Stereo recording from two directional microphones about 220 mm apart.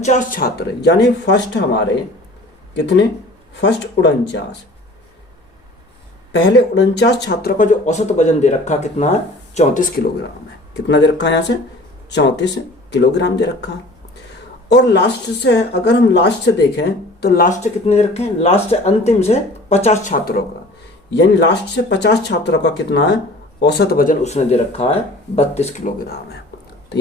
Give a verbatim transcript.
उनचास छात्र, यानी फर्स्ट हमारे कितने, फर्स्ट उनचास, पहले उनचास छात्रों का जो औसत वजन दे रखा कितना है, चौंतीस किलोग्राम है। कितना दे रखा है यहाँ से, चौंतीस किलोग्राम दे रखा। और लास्ट से अगर हम लास्ट से देखें तो लास्ट कितने दे रखे हैं, लास्ट अंतिम से पचास छात्रों का, यानी लास्ट से पचास छात्रों का कितना है औसत वजन उसने दे रखा है, बत्तीस किलोग्राम है।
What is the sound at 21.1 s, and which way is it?
Speech, 50° left (ahead or behind).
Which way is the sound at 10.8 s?
50° left (ahead or behind).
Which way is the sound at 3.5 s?
55° left (ahead or behind).